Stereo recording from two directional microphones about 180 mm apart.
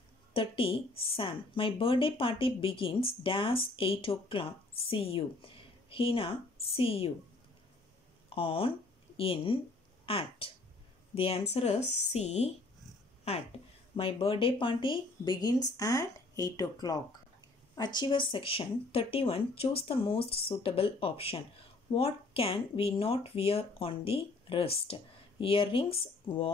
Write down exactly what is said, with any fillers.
thirty. Sam. My birthday party begins dash eight o'clock. See you. Hina. See you. On, in, at. The answer is C, at. My birthday party begins at eight o'clock. Achievers section thirty-one. Choose the most suitable option. What can we not wear on the wrist? Earrings, watch.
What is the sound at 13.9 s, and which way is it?
Speech, 30° left (ahead or behind).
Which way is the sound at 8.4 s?
30° left (ahead or behind).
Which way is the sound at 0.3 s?
30° left (ahead or behind).